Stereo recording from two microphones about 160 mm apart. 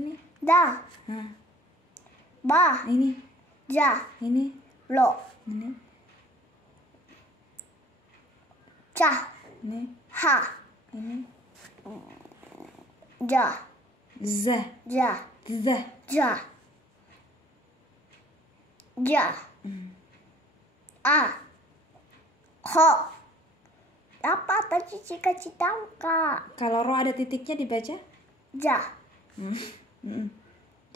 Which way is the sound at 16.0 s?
10° left (ahead or behind).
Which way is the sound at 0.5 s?
15° left (ahead or behind).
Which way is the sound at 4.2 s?
25° left (ahead or behind).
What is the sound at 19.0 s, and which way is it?
A child's voice, 10° left (ahead or behind).